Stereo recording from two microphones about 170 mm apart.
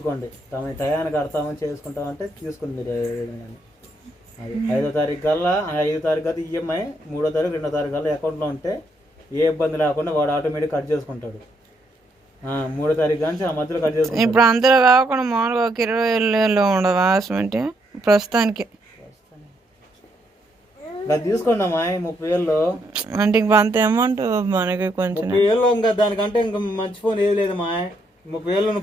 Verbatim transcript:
తీసుకోండి, తమ టయానికి కడతామని చేసుకుంటామంటే తీసుకుని మీరు అది ఐదో తారీఖు కల్లా ఐదో తారీఖు కదా ఈఎంఐ మూడో తారీఖు రెండో తారీఖు కల్లా అకౌంట్లో ఉంటే ఏ ఇబ్బంది లేకుండా వాడు ఆటోమేటిక్ కట్ చేసుకుంటాడు. మూడో తారీఖు కానీ ఆ మధ్యలో కట్ చేసుకుంటాడు. ఇప్పుడు అందరూ కాకుండా మామూలుగా ఒక ఇరవై వేలలో ఉండవా అంటే ప్రస్తుతానికి అది తీసుకోండి అమ్మా ముప్పై వేలు అంటే ఇంక అంత అమౌంట్ మనకి కొంచెం వేలు ఇంకా దానికంటే ఇంకా మంచి ఫోన్ ఏది లేదమ్మా ముప్పై వేలు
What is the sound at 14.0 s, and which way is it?
A man's voice, centre (ahead or behind).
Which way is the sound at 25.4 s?
30° left (ahead or behind).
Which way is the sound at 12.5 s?
10° left (ahead or behind).